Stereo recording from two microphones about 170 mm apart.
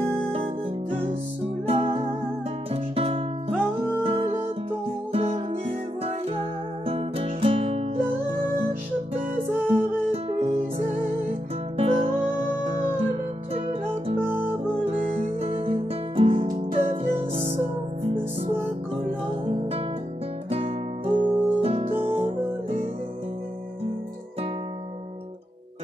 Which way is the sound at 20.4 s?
35° right (ahead or behind).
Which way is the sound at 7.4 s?
35° right (ahead or behind).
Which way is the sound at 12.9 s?
35° right (ahead or behind).